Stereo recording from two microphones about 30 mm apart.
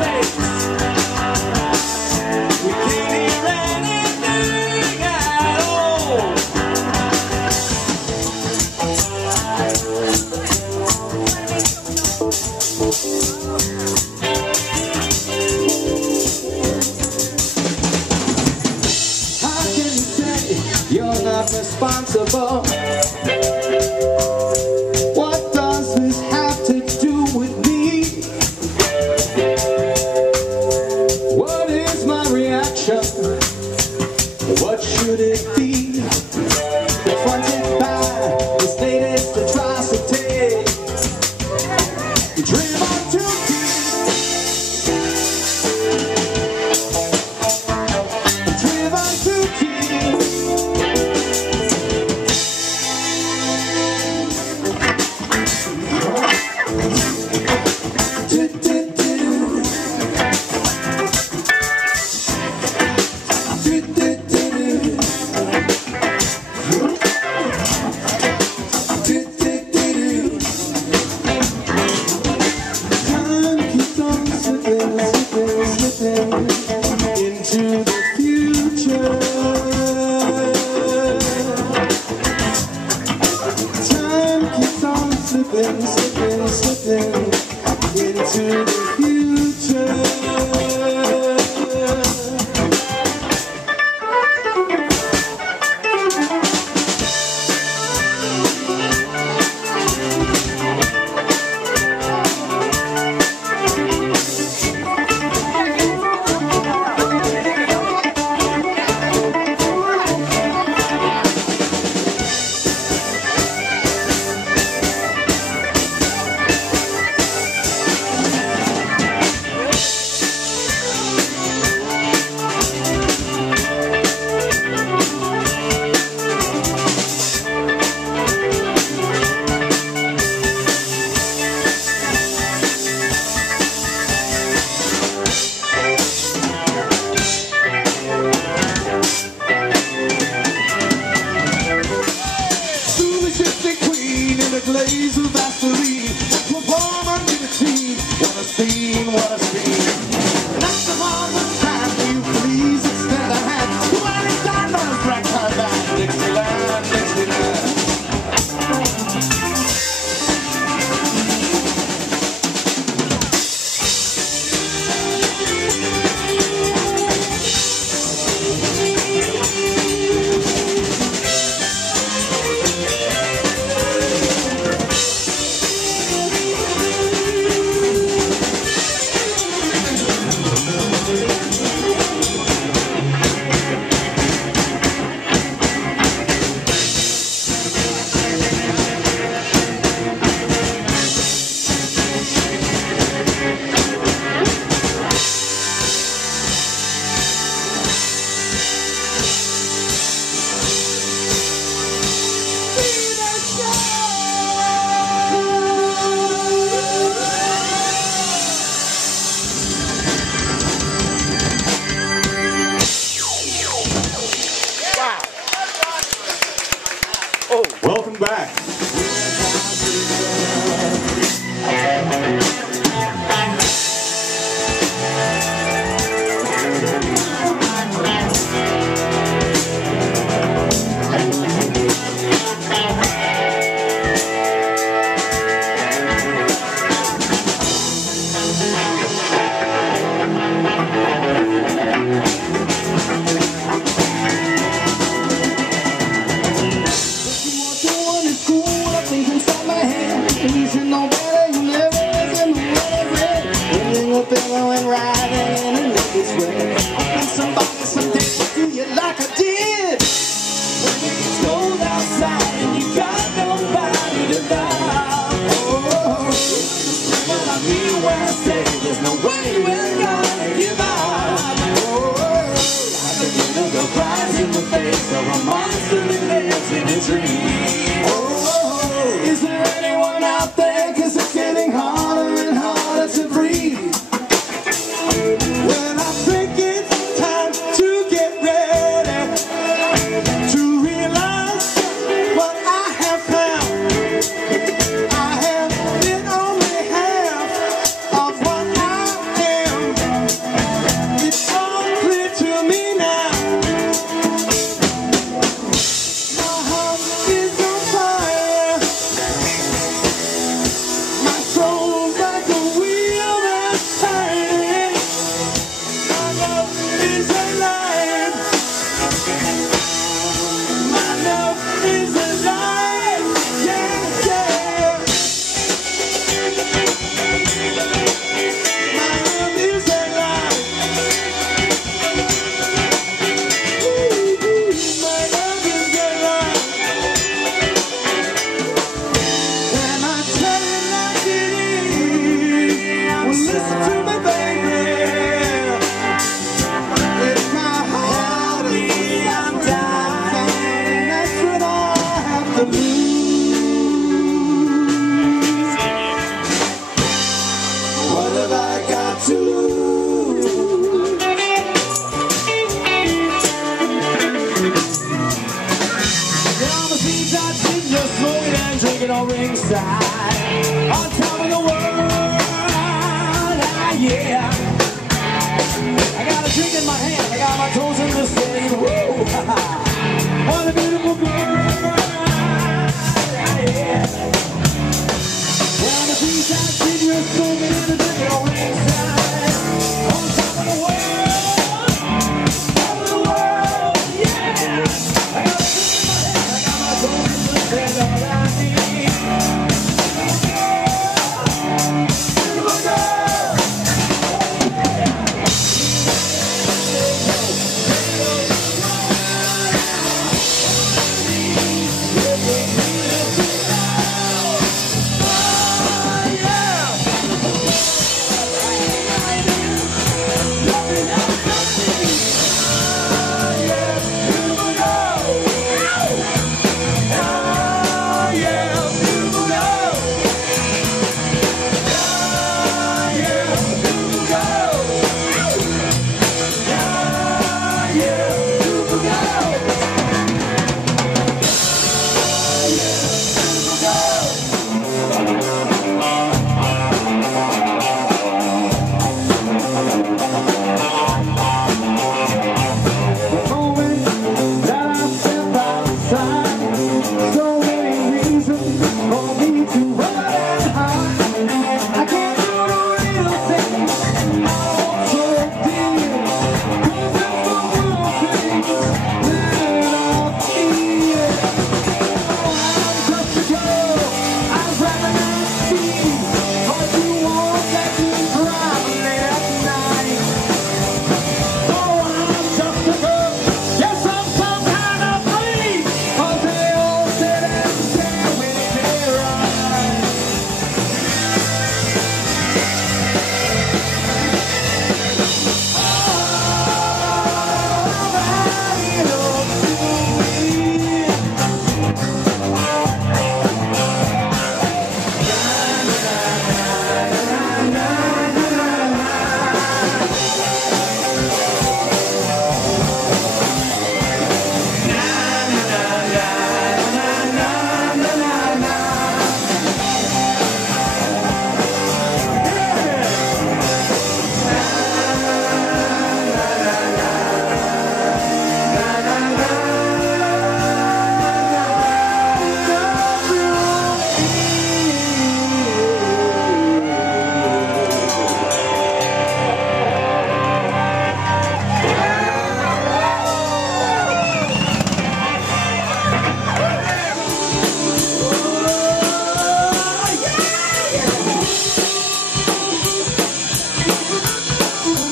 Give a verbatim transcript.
You're not responsible. What does this have to do with me? What is my reaction? What should it be? Confronted by this latest atrocity, you dream on too deep. You dream on too deep. Into the future, time keeps on slipping, slipping, slipping into the future. Glaze of Vaseline, perform on nicotine. What a scene, what a scene. Knock them on the time, will you please extend a hand? When it's done, let's drag her back. Dixieland, Dixieland. Welcome back. And riding in a naked sweat. And somebody someday do you like I did. When it's cold outside and you got nobody to love. Oh, well I mean when I say there's no way we're gonna give up. Oh, I can feel the cries in the face of a monster that lives in a tree. Oh, is there anyone out there? Cause it's getting harder and harder to breathe. Well, I think it's time to get ready to realize what I have found. I have been only half of what I am. It's all clear to me now. My heart is on fire. My soul's like a wheel that's turning. My love is alive. My love is alive. Yeah, yeah. My love is alive. Ooh, ooh, my love is alive. And I tell it like it is. Well, listen to me, baby. If my heart is I'm dying, that's what I have to lose. What have I got to lose? Get on the seats, I think just slow it and drink it all ringside. On top of the world, ah, yeah. I got a drink in my hand, I got my toes in the sand. Woo! What a beautiful girl, ah, yeah. Well, the seats, I think just slow it and drink it all ringside. On top of the world, top of the world, yeah. I got a drink in my hand, I got my toes in the sand, all I need. Beautiful girl,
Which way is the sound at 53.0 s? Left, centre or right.
Centre.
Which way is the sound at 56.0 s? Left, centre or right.
Centre.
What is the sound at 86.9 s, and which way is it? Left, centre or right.
Music, centre.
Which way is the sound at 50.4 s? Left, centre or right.
Centre.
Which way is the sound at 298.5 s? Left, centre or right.
Centre.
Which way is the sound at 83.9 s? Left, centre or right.
Left.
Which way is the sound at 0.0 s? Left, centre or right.
Centre.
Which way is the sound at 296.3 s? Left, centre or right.
Centre.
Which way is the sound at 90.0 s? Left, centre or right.
Centre.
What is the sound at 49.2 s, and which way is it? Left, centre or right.
Music, left.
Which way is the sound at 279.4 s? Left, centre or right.
Centre.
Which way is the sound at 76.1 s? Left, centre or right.
Centre.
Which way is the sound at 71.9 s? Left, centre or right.
Centre.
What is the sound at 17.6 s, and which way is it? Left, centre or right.
Drum, centre.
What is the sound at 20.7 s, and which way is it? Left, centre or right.
Music, centre.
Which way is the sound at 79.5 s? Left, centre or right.
Left.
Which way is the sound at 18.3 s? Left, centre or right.
Centre.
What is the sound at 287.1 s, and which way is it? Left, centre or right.
Music, left.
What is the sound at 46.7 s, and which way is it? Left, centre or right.
Music, centre.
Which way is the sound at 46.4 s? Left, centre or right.
Centre.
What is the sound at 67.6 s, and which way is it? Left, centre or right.
Music, centre.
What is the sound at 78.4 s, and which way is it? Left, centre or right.
Music, centre.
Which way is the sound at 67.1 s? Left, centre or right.
Centre.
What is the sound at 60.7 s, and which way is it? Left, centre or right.
Music, centre.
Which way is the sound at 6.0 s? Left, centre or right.
Centre.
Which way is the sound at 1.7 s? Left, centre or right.
Centre.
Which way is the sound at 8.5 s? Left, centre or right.
Centre.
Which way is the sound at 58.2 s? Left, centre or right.
Left.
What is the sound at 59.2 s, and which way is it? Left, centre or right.
Music, centre.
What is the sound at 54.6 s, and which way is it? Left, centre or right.
Music, centre.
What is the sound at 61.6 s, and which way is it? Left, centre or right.
Organ, centre.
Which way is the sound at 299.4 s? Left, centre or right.
Left.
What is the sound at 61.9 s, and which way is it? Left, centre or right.
Music, centre.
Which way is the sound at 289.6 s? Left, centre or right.
Centre.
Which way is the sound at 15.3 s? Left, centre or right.
Centre.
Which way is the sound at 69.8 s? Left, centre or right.
Centre.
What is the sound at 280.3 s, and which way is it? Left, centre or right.
Music, centre.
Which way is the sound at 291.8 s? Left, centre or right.
Centre.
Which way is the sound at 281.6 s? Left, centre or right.
Centre.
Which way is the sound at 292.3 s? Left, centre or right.
Left.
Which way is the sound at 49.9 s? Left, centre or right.
Centre.